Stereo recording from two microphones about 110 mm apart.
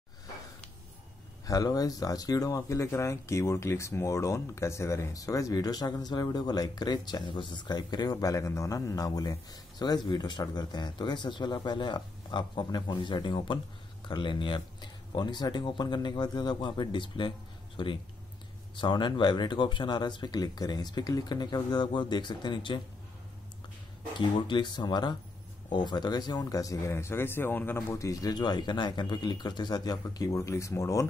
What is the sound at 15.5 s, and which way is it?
Speech, 40° left (ahead or behind).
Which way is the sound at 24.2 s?
45° left (ahead or behind).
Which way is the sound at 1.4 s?
35° left (ahead or behind).